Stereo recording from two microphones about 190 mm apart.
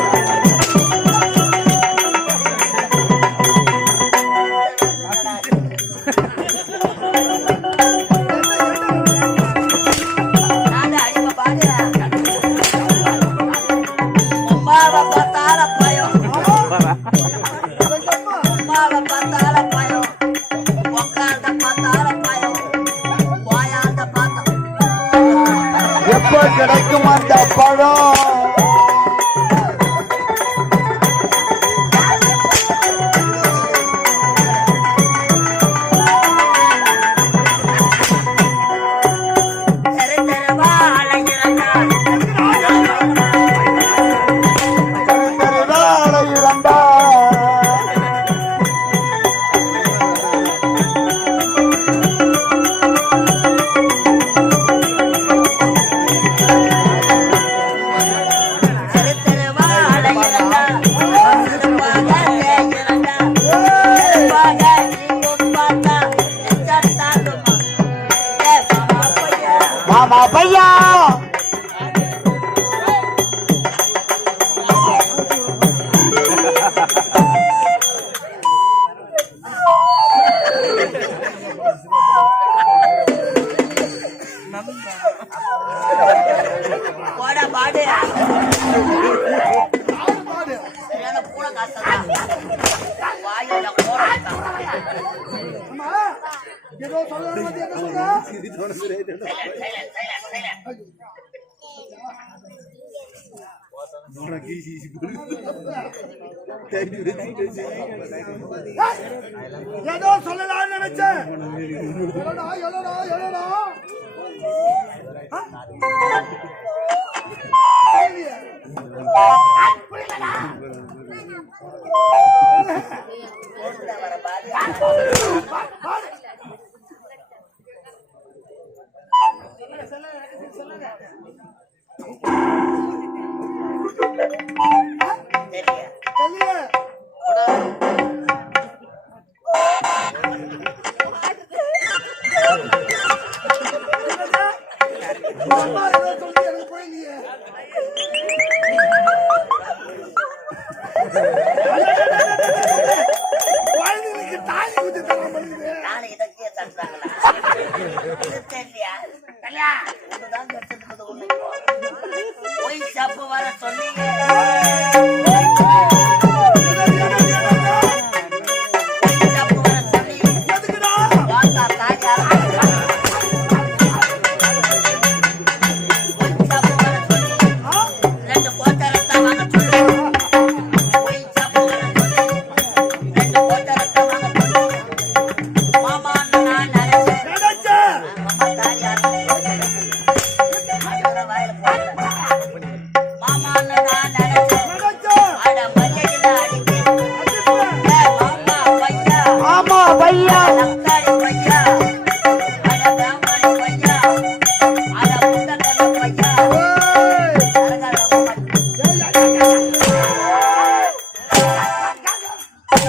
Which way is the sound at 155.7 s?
10° left (ahead or behind).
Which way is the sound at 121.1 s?
20° right (ahead or behind).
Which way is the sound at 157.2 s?
20° right (ahead or behind).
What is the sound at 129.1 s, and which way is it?
Music, 5° right (ahead or behind).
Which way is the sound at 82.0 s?
5° right (ahead or behind).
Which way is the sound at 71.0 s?
Centre (ahead or behind).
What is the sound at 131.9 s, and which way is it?
Music, centre (ahead or behind).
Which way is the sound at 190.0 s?
Centre (ahead or behind).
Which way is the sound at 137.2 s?
20° left (ahead or behind).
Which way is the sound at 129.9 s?
40° left (ahead or behind).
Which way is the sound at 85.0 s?
15° right (ahead or behind).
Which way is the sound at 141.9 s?
5° right (ahead or behind).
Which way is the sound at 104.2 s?
55° left (ahead or behind).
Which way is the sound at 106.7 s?
50° left (ahead or behind).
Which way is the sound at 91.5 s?
Centre (ahead or behind).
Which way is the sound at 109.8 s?
5° right (ahead or behind).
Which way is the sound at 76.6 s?
5° right (ahead or behind).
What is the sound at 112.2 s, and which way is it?
A man's voice, centre (ahead or behind).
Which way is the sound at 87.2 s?
10° right (ahead or behind).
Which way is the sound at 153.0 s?
Centre (ahead or behind).